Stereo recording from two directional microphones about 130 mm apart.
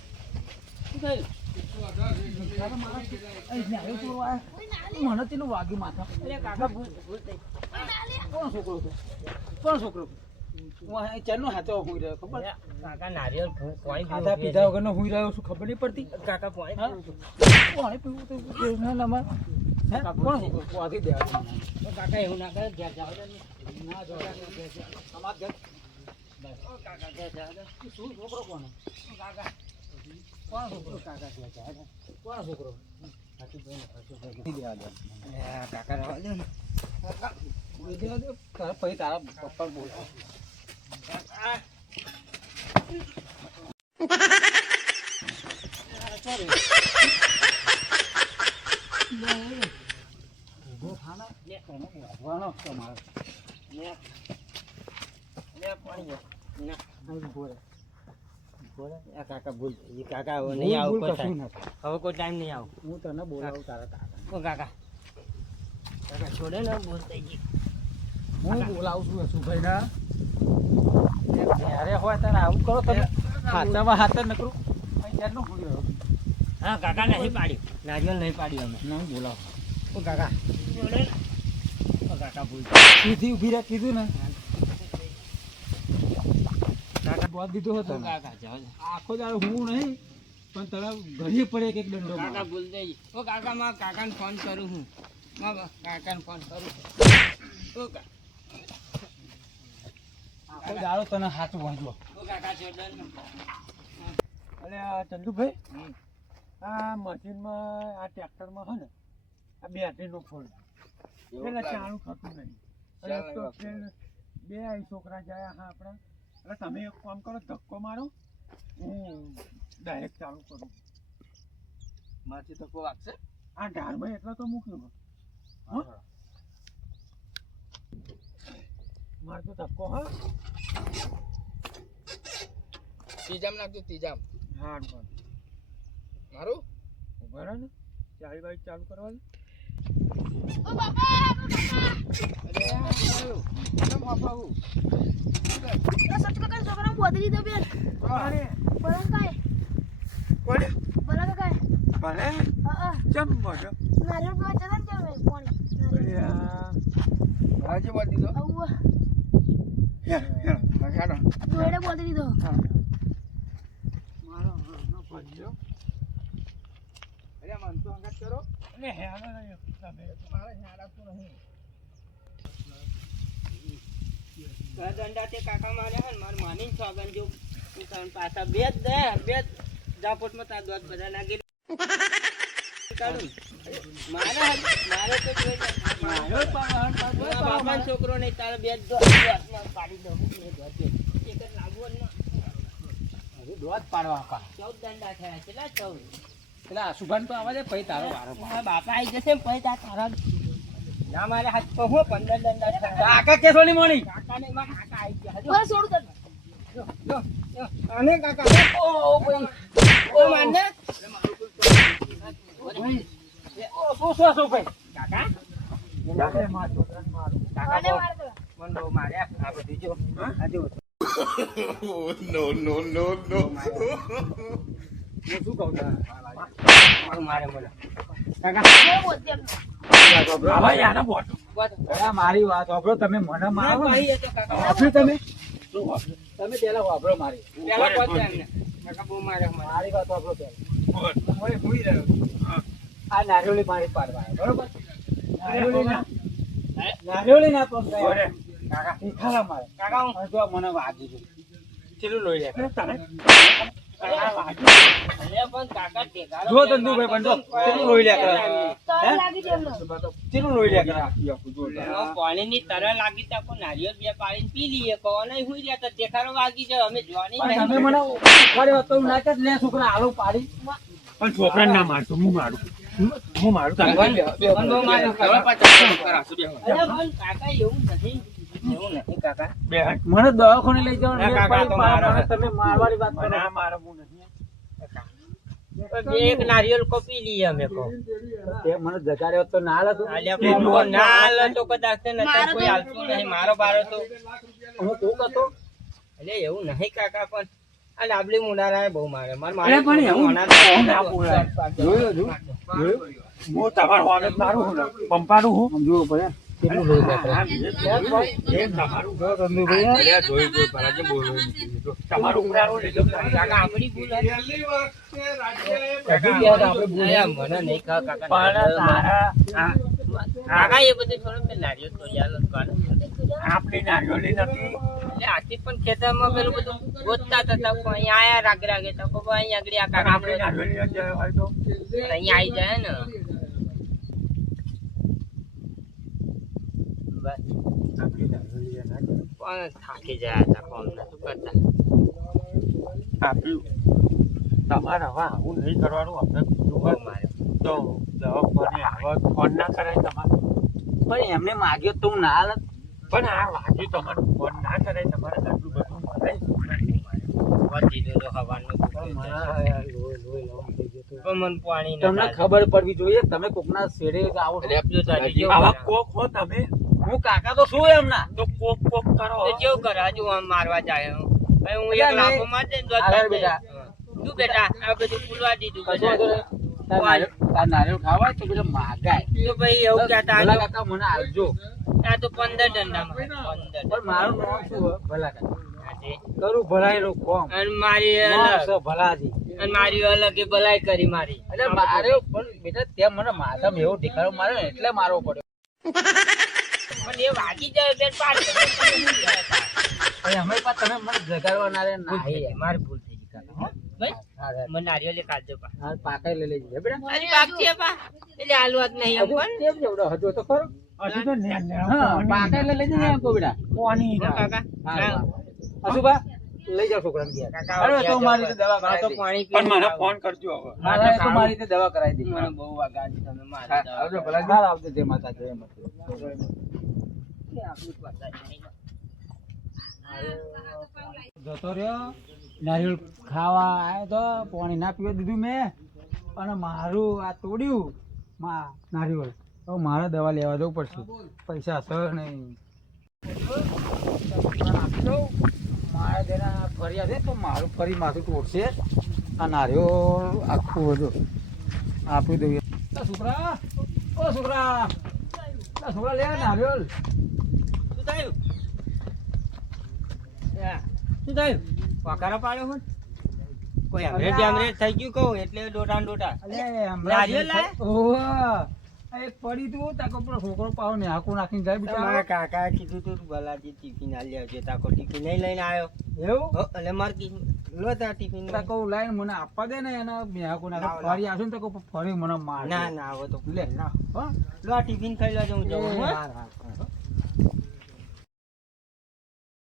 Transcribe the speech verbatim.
મને તેનું વાગ્યું માથા. કાકા કોણ છોકરો હતો? કોણ છોકરો? ચારનો હાથો હુઈ રહ્યો ખબર? કાકા નારિયેળ ખાધા પીધા વગર નો હુઈ રહ્યો શું ખબર નહીં પડતી? કાકા પાણી પીવું તો કોણ છોકરો? વાગી દે કાકા. એવું ના કરે ઘેર જાવ ના જો અમાર ઘર કાકા ઘેર જાવ. શું છોકરો કોણ? કાકા કોણ છોકરો? કાકા ઘેર જાવ. કોણ છોકરો? કાકા રહેવા દે ને. કાકા પછી તારા પપ્પા બોલ. કાકા ભૂલ કાકા નહીં આવું હવે કોઈ ટાઈમ નહીં આવું. હું તને બોલાવું તારા કાકા. કાકા કાકા છોડે ને બોલ થઈ ગઈ. હું બોલાવું છું હસુભાઈ ના. જ્યારે હોય ત્યારે આવું કરો તમે. હાથમાં હાથ ન કરું. હા કાકા નહીં પાડ્યું. નારિયેળ નહીં પાડ્યું અમે. ના બોલાવો. ઓ કાકા કાકા ભૂલ કીધી ઉભી રહે કીધું ને. કાકા બોલ દીધો હતો કાકા. આખો દાડો હું નહીં પણ તારા ઘરે પડે એક દંડો. કાકા ભૂલ થઈ. ઓ કાકા માં કાકાને ફોન કરું હું. કાકાને ફોન કરું. ઓ આખો દાડો તને હાથ વાંચવો. અરે ચંદુભાઈ આ મશીનમાં આ ટ્રેક્ટરમાં છે ને આ બેટરીનો ફોલ્ટ એટલે ચાલુ થતું નહીં. બે છોકરા જાય હા આપણા. એટલે તમે એક કામ કરો ધક્કો મારો હું ડાયરેક્ટ ચાલુ કરું. મારથી ધક્કો વાગશે આ ઢાળમાં એટલા તો મૂક્યું. મારે તો ધક્કો હા ત્રીજામ નાખજો. ત્રીજામ હા મારું ઉભા રહે ને ચાલી બાઈક ચાલુ કરવા દે. ઓ બાપા અરે કેમ બાપાવું સચકા છોકરા બોદરી દે બેન. અરે બળા કાય કોણ બળા કાય બળા હા જમ મોજો નારિયેળ માં ચદન જમે પાણી. અરે આજે બોદી દો. આવો હે હે મગાડો દોડે બોદરી દો. હા મારો નો પડજો. અરે મન તો અંગત કરો ને હેડો નહીં તમે તમારે હેડા તો નહીં. દંડા તે કાકા માર્યા હે માર માની છોગન જો હું પાછા બે દે બે જાપોટમાં તા દોત બધા નાગી કાઢું મારે મારે તો જોઈ મારો પાવન બાપા છોકરો નહીં તારે બે દોત માં પાડી દઉં. એ દોત એક જ લાગવો ને હવે દોત પાડવા કા ચૌદ દંડા થયા કેટલા ચૌદ. એટલે આ સુભાન તો આવા દે પછી તારો વારો. બાપા આવી જશે પછી તારા ના મારે હાથ તો હું પંદર દંડા કાકા કે સોની મોની કાકા ને માં કાકા આવી ગયા. બસ છોડ દે જો જો આને કાકા ઓ ઓ ભાઈ ઓ માને ભાઈ ઓ સો સો સો ભાઈ કાકા કાકા માર છોકરાને મારો કાકા માર દો મન બહુ માર્યા આ બધી જો આ જો નો નો નો નો હું શું કહું મારું મારે બોલો કાકા મારી વાત વાપરો તમે મને મારો તમે તમે પેલા વાપરો મારી મારી વાત વાપરો આ નારિયેળી મારી પાડવા બરોબર. નારિયેળી ના તો કાકા શીખાલા મારે કાકા હું મને વાગી ગયું. ચેલું લોઈ લે તારે પણ કાકા ટેકા જો ધંધુભાઈ પણ જો ચેલું લોઈ લે કરે હે લાગી જેમ ચેલું લોઈ લે કરે જો પાણીની તર લાગી તા કો નારિયેળ બે પાણીને પી લીએ કો નહીં હુઈ રહ્યા તો ટેકારો વાગી જાય અમે જોવાની તમે મને ઉખાડ્યો તો ના કે લે છોકરા આલો પાડી પણ છોકરાને ના મારતો હું મારું હું મારું તારે પણ મારું હવે પાછા કરાશું બે અરે પણ કાકા એવું નથી એવું નથી કાકા બે મને દવાખાને લઈ જાવ ને કાકા તમે મારવાની વાત કરો ના મારો હું નથી એક નારિયેળ કો પી લીએ અમે કો તે મને જગાડ્યો તો ના લે તો ના લે તો કદાચ ન કોઈ હાલતું નહીં મારો બારો તો હું કોક હતો એટલે એવું નહીં કાકા પણ આ ડાબલી મુંડારાએ બહુ મારે માર મારે પણ એવું ના પોળા જોયો જો મો તમાર હોને મારું હું પંપાનું હું સમજો ભલે કેટલું લોઈ જાય એક તમારું ઘર રંદુ ભાઈ અરે જોઈ જોઈ ભરાજે બોલો તમારું ઉડારો લીધો કાકા આપણી ભૂલ પહેલી વખતે રાજ્ય આપણે ભૂલ્યા મને નહીં કા કાકા તારા કાકા એ બધું થોડું મે લાર્યો તો યાર આપણી નારિયોલી નથી એટલે આથી પણ ખેતરમાં પેલું બધું ગોતતા હતા પણ અહીંયા આયા રાગ રાગે તો કો અહીંયા આગળ આ કાકા આપણી નારિયોલી હોય તો અહીંયા આવી જાય ને બસ આપણી નારિયોલી ના પણ થાકી જાય હતા કોમ ના શું કરતા આપ્યું તમારે હવે આવું નહીં કરવાનું આપણે જોવા મારે તો દવાખાને આવા ફોન ના કરાય તમારે પણ એમને માગ્યો તો ના હાલત પણ આ વાગ્યું તમારું ફોન ના કરાય તમારે આટલું બધું મળે દીધો તો હવાનું પણ પાણી તમને ખબર પડવી જોઈએ તમે કોકના શેરે આવો આવા કોક હો તમે હું કાકા તો શું એમના તો કોક કોક કરો કેવું કરે હજુ આમ મારવા જાય હું એક લાખો માં દે બેટા તું બેટા આ બધું ફૂલવા દીધું નારિયેળ ખાવા તો બધા માગાય તો ભાઈ એવું કહેતા કાકા મને આવજો આ તો પંદર ડંડા પંદર પણ મારું નામ શું ભલા કાકા કરું ભલાઈનું કોમ અને મારી ભલાજી અને મારી અલગ ભલાઈ કરી મારી એટલે મારે પણ બેટા ત્યાં મને માથામાં એવો ઢીકારો મારે ને એટલે મારવો પડ્યો પણ એ વાગી જાય બેન પાડી અમે પણ તમે મને જગાડવા ના રે ના મારી ભૂલ થઈ ગઈ કાકા મને નારિયેળ કાઢજો પા હા પાકાઈ લઈ લેજે બેટા અરે પાક છે પા એટલે હાલવાત નહીં આમ પણ કેમ જેવડો હજો તો ખરો હજી તો ને હા પાકાઈ લઈ લેજે ને કો બેટા કોની કાકા હા અસુબા લઈ જાવ છોકરાને ગયા અરે તો મારી રીતે દવા કરાવ તો પાણી પી પણ મને ફોન કરજો હવે મારે તો મારી રીતે દવા કરાવી દે મને બહુ વાગાજી તમે મારી આવજો ભલા ઘર આવજો જે માતા જોય મત કે આપની પાછા નહીં જતો રહ્યો નારિયેળ ખાવા આવ્યો તો પાણી ના પીવા દીધું મેં અને મારું આ તોડ્યું માં નારિયેળ તો મારે દવા લેવા જવું પડશે પૈસા સર નહીં આપી દઉં મારે જેના ફર્યા છે તો મારું ફરી માથું તોડશે આ નારિયેળ આખું બધું આપી દઉં છોકરા ઓ છોકરા છોકરા લે નારિયેળ શું થયું શું થયું પકારો પાડ્યો હોય કોઈ હમરેજ હમરેજ થઈ ગયું કહું એટલે ડોટા ડોટા નારિયેળ લાય ઓહ એક પડી તું તાકો પર છોકરો પાવ ને આકુ નાખીને જાય બિચારા મારા કાકા કીધું તું બલાજી ટિફિન આલી આવજે તાકો ટિફિન નહીં લઈને આવ્યો એવું એટલે માર કી લો તા ટિફિન તાકો લાઈન મને આપવા દે ને એના મે આકુ નાખ ફરી આવશું તાકો ફરી મને માર ના ના આવો તો લે ના હો લો ટિફિન ખાઈ લેજો હું જાઉં હા હા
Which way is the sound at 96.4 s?
Centre (ahead or behind).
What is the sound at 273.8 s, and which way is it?
Speech, 5° right (ahead or behind).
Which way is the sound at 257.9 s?
15° left (ahead or behind).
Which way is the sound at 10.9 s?
5° left (ahead or behind).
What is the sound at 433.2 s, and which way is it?
Speech, 15° right (ahead or behind).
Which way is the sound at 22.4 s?
25° left (ahead or behind).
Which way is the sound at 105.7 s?
10° right (ahead or behind).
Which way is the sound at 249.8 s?
15° right (ahead or behind).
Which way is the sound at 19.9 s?
10° left (ahead or behind).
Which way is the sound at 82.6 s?
Centre (ahead or behind).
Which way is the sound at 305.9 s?
35° left (ahead or behind).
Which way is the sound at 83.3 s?
20° left (ahead or behind).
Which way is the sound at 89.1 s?
10° right (ahead or behind).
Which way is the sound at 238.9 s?
45° left (ahead or behind).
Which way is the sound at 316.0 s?
35° left (ahead or behind).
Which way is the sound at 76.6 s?
5° right (ahead or behind).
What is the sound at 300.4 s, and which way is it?
A man's voice, centre (ahead or behind).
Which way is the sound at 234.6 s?
Centre (ahead or behind).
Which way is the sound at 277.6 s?
15° left (ahead or behind).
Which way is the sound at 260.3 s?
5° left (ahead or behind).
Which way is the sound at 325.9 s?
15° left (ahead or behind).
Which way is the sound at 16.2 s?
25° left (ahead or behind).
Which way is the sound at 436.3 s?
5° left (ahead or behind).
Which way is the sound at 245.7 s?
Centre (ahead or behind).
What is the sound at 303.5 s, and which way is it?
Speech, 15° left (ahead or behind).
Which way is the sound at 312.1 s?
25° left (ahead or behind).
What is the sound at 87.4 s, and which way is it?
Speech, 5° right (ahead or behind).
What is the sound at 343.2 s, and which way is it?
Speech, 20° right (ahead or behind).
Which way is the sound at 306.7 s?
15° left (ahead or behind).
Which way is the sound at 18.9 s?
15° right (ahead or behind).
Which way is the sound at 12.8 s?
25° left (ahead or behind).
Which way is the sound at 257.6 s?
25° left (ahead or behind).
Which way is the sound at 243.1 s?
10° left (ahead or behind).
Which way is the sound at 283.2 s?
5° right (ahead or behind).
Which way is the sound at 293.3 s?
50° left (ahead or behind).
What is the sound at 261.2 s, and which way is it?
Speech, 20° left (ahead or behind).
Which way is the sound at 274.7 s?
5° right (ahead or behind).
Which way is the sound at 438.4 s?
10° right (ahead or behind).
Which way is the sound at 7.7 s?
15° left (ahead or behind).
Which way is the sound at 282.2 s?
15° left (ahead or behind).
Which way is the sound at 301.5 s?
35° left (ahead or behind).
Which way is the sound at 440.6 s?
10° right (ahead or behind).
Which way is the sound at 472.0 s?
15° right (ahead or behind).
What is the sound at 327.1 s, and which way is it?
Speech, 5° left (ahead or behind).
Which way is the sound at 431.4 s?
Centre (ahead or behind).